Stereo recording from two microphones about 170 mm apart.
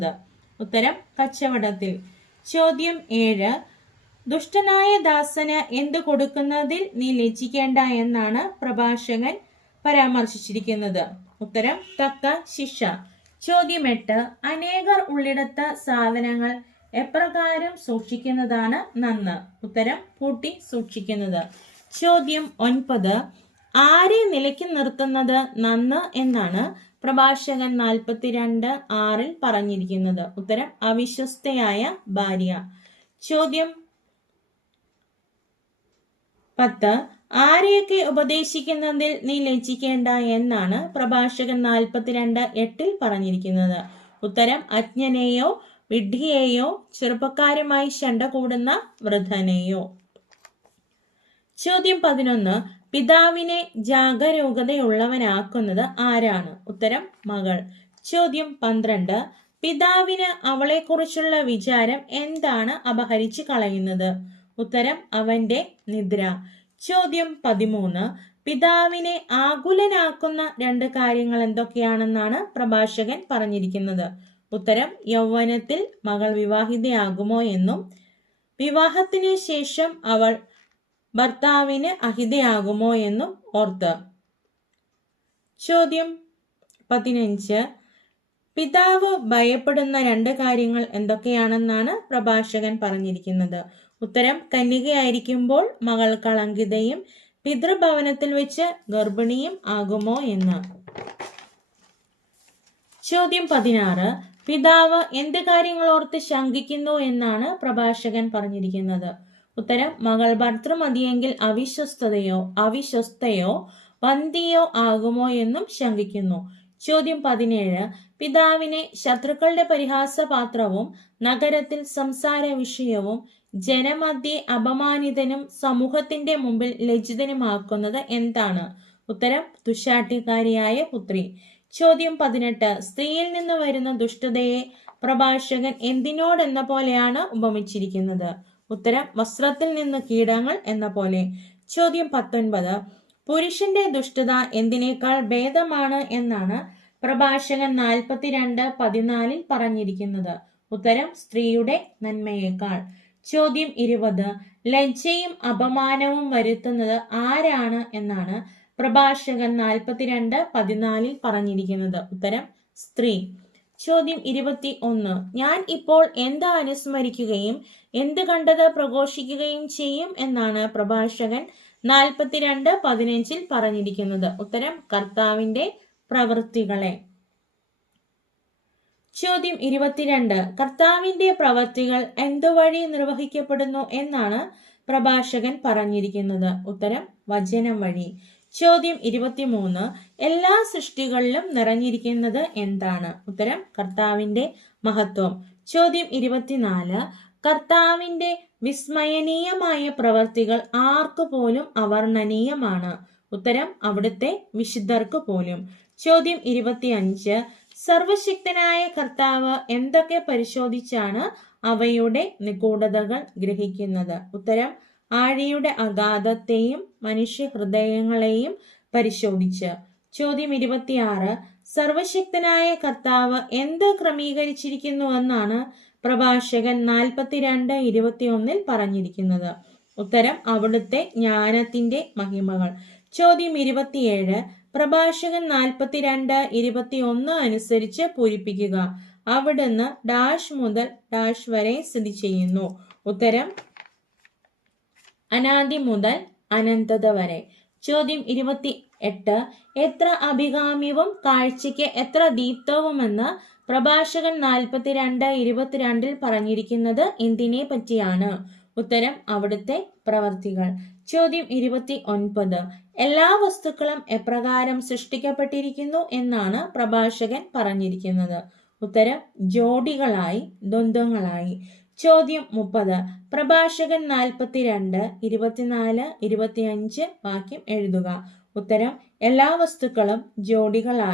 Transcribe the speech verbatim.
ഉത്തരം കച്ചവടത്തിൽ. ചോദ്യം ഏഴ്. ദുഷ്ടനായ ദാസന് എന്ത് കൊടുക്കുന്നതിൽ നീ ലജ്ജിക്കേണ്ട എന്നാണ് പ്രഭാഷകൻ പരാമർശിച്ചിരിക്കുന്നത്. ഉത്തരം തക്ക ശിക്ഷ. ചോദ്യം എട്ട്. അനേകർ ഉള്ളിടത്ത് സാധനങ്ങൾ എപ്രകാരം സൂക്ഷിക്കുന്നതാണ് നന്ന്? ഉത്തരം പൂട്ടി സൂക്ഷിക്കുന്നത്. ചോദ്യം ഒൻപത്. ആരെ നിലയ്ക്ക് നിർത്തുന്നത് നന്ന് എന്നാണ് പ്രഭാഷകൻ നാൽപ്പത്തിരണ്ട് ആറിൽ പറഞ്ഞിരിക്കുന്നത്? ഉത്തരം അവിശ്വസ്തയായ ഭാര്യ. ചോദ്യം പത്ത്. ആരെയൊക്കെ ഉപദേശിക്കുന്നതിൽ നീ ലജ്ജിക്കേണ്ട എന്നാണ് പ്രഭാഷകൻ നാൽപ്പത്തിരണ്ട് എട്ടിൽ പറഞ്ഞിരിക്കുന്നത്? ഉത്തരം അജ്ഞനെയോ വിഡ്ഢിയെയോ ചെറുപ്പക്കാരുമായി ശണ്ട കൂടുന്ന വൃദ്ധനെയോ. ചോദ്യം പതിനൊന്ന്. പിതാവിനെ ജാഗരൂകതയുള്ളവനാക്കുന്നത് ആരാണ്? ഉത്തരം മകൾ. ചോദ്യം പന്ത്രണ്ട്. പിതാവിന് അവളെ കുറിച്ചുള്ള വിചാരം എന്താണ് അപഹരിച്ചു കളയുന്നത്? ഉത്തരം അവന്റെ നിദ്ര. ചോദ്യം പതിമൂന്ന്. പിതാവിനെ ആകുലനാക്കുന്ന രണ്ട് കാര്യങ്ങൾ എന്തൊക്കെയാണെന്നാണ് പ്രഭാഷകൻ പറഞ്ഞിരിക്കുന്നത്? ഉത്തരം യൗവനത്തിൽ മകൾ വിവാഹിതയാകുമോ എന്നും വിവാഹത്തിന് ശേഷം അവൾ ഭർത്താവിന് അഹിതയാകുമോ എന്നും ഓർത്ത്. ചോദ്യം പതിനഞ്ച്. പിതാവ് ഭയപ്പെടുന്ന രണ്ട് കാര്യങ്ങൾ എന്തൊക്കെയാണെന്നാണ് പ്രഭാഷകൻ പറഞ്ഞിരിക്കുന്നത്? ഉത്തരം കന്യകയായിരിക്കുമ്പോൾ മകൾ കളങ്കിതയും പിതൃഭവനത്തിൽ വെച്ച് ഗർഭിണിയും ആകുമോ എന്ന്. ചോദ്യം പതിനാറ്. പിതാവ് എന്ത് കാര്യങ്ങൾ ഓർത്ത് ശങ്കിക്കുന്നു എന്നാണ് പ്രഭാഷകൻ പറഞ്ഞിരിക്കുന്നത്? ഉത്തരം മകൾ ഭർത്തൃമതിയെങ്കിൽ അവിശ്വസ്തതയോ അവിശ്വസ്തയോ വന്ധ്യയോ ആകുമോ എന്നും ശങ്കിക്കുന്നു. ചോദ്യം പതിനേഴ്. പിതാവിനെ ശത്രുക്കളുടെ പരിഹാസപാത്രവും നഗരത്തിൽ സംസാര വിഷയവും ജനമധ്യേ അപമാനിതനും സമൂഹത്തിന്റെ മുമ്പിൽ ലജ്ജിതനുമാക്കുന്നത് എന്താണ്? ഉത്തരം ദുശാഠ്യക്കാരിയായ പുത്രി. ചോദ്യം പതിനെട്ട്. സ്ത്രീയിൽ നിന്ന് വരുന്ന ദുഷ്ടതയെ പ്രഭാഷകൻ എന്തിനോടെന്ന പോലെയാണ് ഉപമിച്ചിരിക്കുന്നത്? ഉത്തരം വസ്ത്രത്തിൽ നിന്ന് കീടങ്ങൾ എന്ന പോലെ. ചോദ്യം പത്തൊൻപത്. പുരുഷന്റെ ദുഷ്ടത എന്തിനേക്കാൾ ഭേദമാണ് എന്നാണ് പ്രഭാഷകൻ നാൽപ്പത്തിരണ്ട് പതിനാലിൽ പറഞ്ഞിരിക്കുന്നത്? ഉത്തരം സ്ത്രീയുടെ നന്മയേക്കാൾ. ചോദ്യം ഇരുപത്. ലജ്ജയും അപമാനവും വരുത്തുന്നത് ആരാണ് എന്നാണ് പ്രഭാഷകൻ നാൽപ്പത്തിരണ്ട് പതിനാലിൽ പറഞ്ഞിരിക്കുന്നത്? ഉത്തരം സ്ത്രീ. ചോദ്യം ഇരുപത്തി ഒന്ന്. ഞാൻ ഇപ്പോൾ എന്ത് അനുസ്മരിക്കുകയും എന്ത് കണ്ടത് പ്രഘോഷിക്കുകയും ചെയ്യും എന്നാണ് പ്രഭാഷകൻ നാൽപ്പത്തിരണ്ട് പതിനഞ്ചിൽ പറഞ്ഞിരിക്കുന്നത്? ഉത്തരം കർത്താവിന്റെ പ്രവൃത്തികളെ. ചോദ്യം ഇരുപത്തിരണ്ട്. കർത്താവിന്റെ പ്രവൃത്തികൾ എന്തുവഴി നിർവഹിക്കപ്പെടുന്നു എന്നാണ് പ്രഭാഷകൻ പറഞ്ഞിരിക്കുന്നത്? ഉത്തരം വചനം വഴി. ചോദ്യം ഇരുപത്തിമൂന്ന്. എല്ലാ സൃഷ്ടികളിലും നിറഞ്ഞിരിക്കുന്നത് എന്താണ്? ഉത്തരം കർത്താവിന്റെ മഹത്വം. ചോദ്യം ഇരുപത്തിനാല്. കർത്താവിന്റെ വിസ്മയനീയമായ പ്രവർത്തികൾ ആർക്കു പോലും അവർണ്ണനീയമാണ്? ഉത്തരം അവിടുത്തെ വിശുദ്ധർക്ക് പോലും. ചോദ്യം ഇരുപത്തിയഞ്ച്. സർവശക്തനായ കർത്താവ് എന്തൊക്കെ പരിശോധിച്ചാണ് അവയുടെ നിഗൂഢതകൾ ഗ്രഹിക്കുന്നത്? ഉത്തരം ആഴിയുടെ അഗാധത്തെയും മനുഷ്യ ഹൃദയങ്ങളെയും പരിശോധിച്ച്. ചോദ്യം ഇരുപത്തിയാറ്. സർവശക്തനായ കർത്താവ് എന്ത് ക്രമീകരിച്ചിരിക്കുന്നുവെന്നാണ് പ്രഭാഷകൻ നാൽപ്പത്തിരണ്ട് ഇരുപത്തി ഒന്നിൽ പറഞ്ഞിരിക്കുന്നത്? ഉത്തരം അവിടുത്തെ ജ്ഞാനത്തിന്റെ മഹിമകൾ. ചോദ്യം ഇരുപത്തിയേഴ്. പ്രഭാഷകൻ നാൽപ്പത്തിരണ്ട് ഇരുപത്തി ഒന്ന് അനുസരിച്ച് പൂരിപ്പിക്കുക. അവിടുന്ന് ഡാഷ് മുതൽ ഡാഷ് വരെ സ്ഥിതി ചെയ്യുന്നു? ഉത്തരം അനാദി മുതൽ അനന്തത വരെ. ചോദ്യം ഇരുപത്തി എട്ട്. എത്ര അഭികാമ്യവും കാഴ്ചയ്ക്ക് എത്ര ദീപ്തവുമെന്ന് പ്രഭാഷകൻ നാൽപ്പത്തിരണ്ട് ഇരുപത്തിരണ്ടിൽ പറഞ്ഞിരിക്കുന്നത് എന്തിനെ പറ്റിയാണ്? ഉത്തരം അവിടുത്തെ പ്രവർത്തികൾ. ചോദ്യം ഇരുപത്തി ഒൻപത്. എല്ലാ വസ്തുക്കളും എപ്രകാരം സൃഷ്ടിക്കപ്പെട്ടിരിക്കുന്നു എന്നാണ് പ്രഭാഷകൻ പറഞ്ഞിരിക്കുന്നത്? ഉത്തരം ജോഡികളായി ദ്വന്ദ്വങ്ങളായി. ചോദ്യം മുപ്പത്. പ്രഭാഷകൻ നാൽപ്പത്തിരണ്ട് ഇരുപത്തിനാല് ഇരുപത്തിയഞ്ച് വാക്യം എഴുതുക. ഉത്തരം എല്ലാ വസ്തുക്കളും ജോഡികളായി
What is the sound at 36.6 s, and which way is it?
Speech, 40° left (ahead or behind).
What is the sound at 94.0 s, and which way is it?
A woman's voice, 35° left (ahead or behind).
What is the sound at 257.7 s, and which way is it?
Speech, 35° left (ahead or behind).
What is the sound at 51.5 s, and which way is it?
Speech, 40° left (ahead or behind).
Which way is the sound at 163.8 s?
40° left (ahead or behind).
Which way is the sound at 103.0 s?
40° left (ahead or behind).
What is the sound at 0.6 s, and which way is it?
A woman's voice, 40° left (ahead or behind).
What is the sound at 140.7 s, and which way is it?
A woman's voice, 35° left (ahead or behind).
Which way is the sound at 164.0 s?
35° left (ahead or behind).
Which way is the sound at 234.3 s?
35° left (ahead or behind).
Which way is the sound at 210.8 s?
35° left (ahead or behind).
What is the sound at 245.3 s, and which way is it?
Speech, 35° left (ahead or behind).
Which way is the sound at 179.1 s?
40° left (ahead or behind).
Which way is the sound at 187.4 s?
35° left (ahead or behind).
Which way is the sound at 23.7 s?
35° left (ahead or behind).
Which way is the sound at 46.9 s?
35° left (ahead or behind).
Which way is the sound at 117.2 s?
35° left (ahead or behind).